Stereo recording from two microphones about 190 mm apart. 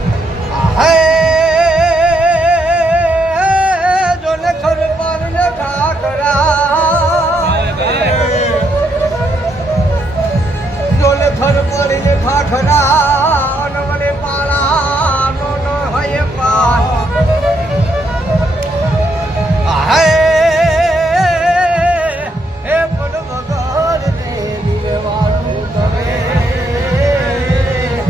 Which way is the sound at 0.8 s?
5° right (ahead or behind).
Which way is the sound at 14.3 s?
10° left (ahead or behind).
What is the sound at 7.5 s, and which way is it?
Music, 60° right (ahead or behind).